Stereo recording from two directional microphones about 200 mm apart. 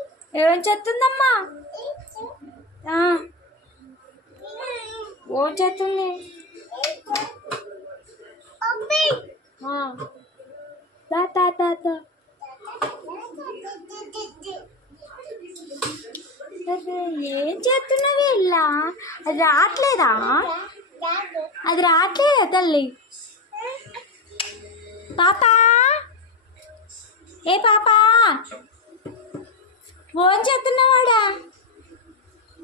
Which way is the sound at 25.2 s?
25° left (ahead or behind).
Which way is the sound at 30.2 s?
25° left (ahead or behind).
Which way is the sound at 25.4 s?
40° left (ahead or behind).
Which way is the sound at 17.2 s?
15° left (ahead or behind).